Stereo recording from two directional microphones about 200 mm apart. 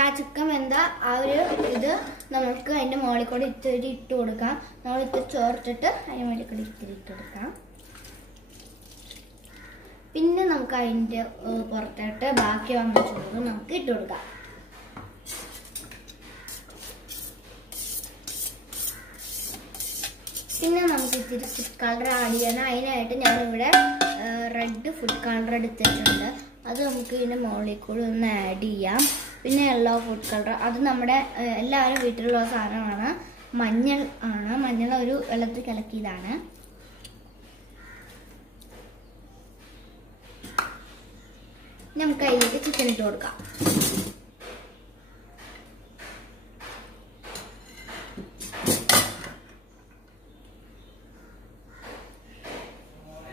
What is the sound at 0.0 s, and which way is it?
A woman's voice, 40° right (ahead or behind).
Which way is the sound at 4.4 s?
35° right (ahead or behind).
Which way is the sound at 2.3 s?
40° right (ahead or behind).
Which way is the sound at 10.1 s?
40° right (ahead or behind).